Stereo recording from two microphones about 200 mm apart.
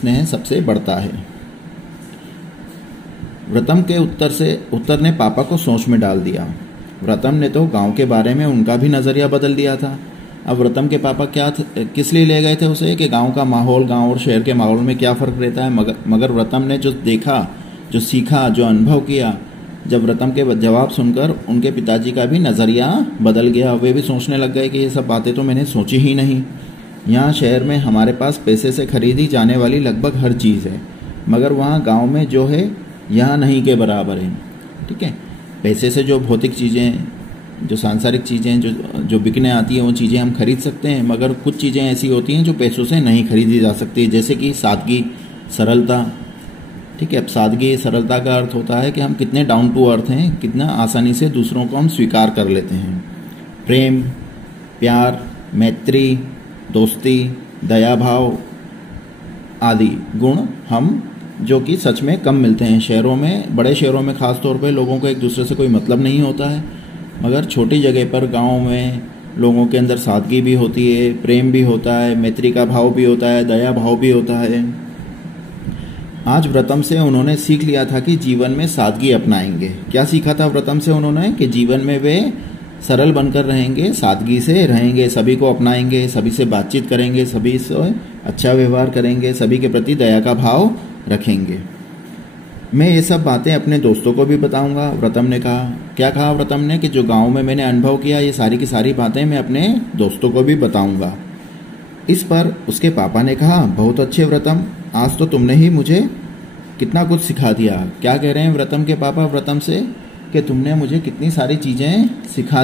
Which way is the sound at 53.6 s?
35° left (ahead or behind).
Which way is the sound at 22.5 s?
30° left (ahead or behind).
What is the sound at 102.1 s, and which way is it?
Speech, 40° left (ahead or behind).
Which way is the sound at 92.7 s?
35° left (ahead or behind).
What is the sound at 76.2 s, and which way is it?
Speech, 35° left (ahead or behind).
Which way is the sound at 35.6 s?
30° left (ahead or behind).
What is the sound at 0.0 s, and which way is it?
Speech, 30° left (ahead or behind).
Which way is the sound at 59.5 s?
30° left (ahead or behind).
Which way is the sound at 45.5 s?
30° left (ahead or behind).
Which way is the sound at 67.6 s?
30° left (ahead or behind).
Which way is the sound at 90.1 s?
35° left (ahead or behind).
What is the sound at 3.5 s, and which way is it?
Speech, 30° left (ahead or behind).